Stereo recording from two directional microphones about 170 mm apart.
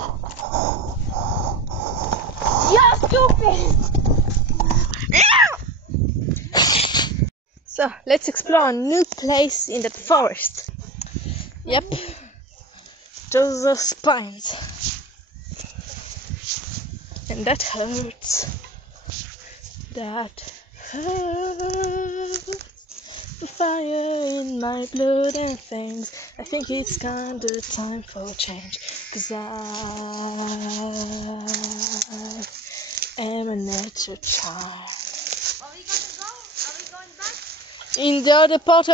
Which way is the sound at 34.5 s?
30° left (ahead or behind).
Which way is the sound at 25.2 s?
40° left (ahead or behind).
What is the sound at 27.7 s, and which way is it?
Speech, 35° left (ahead or behind).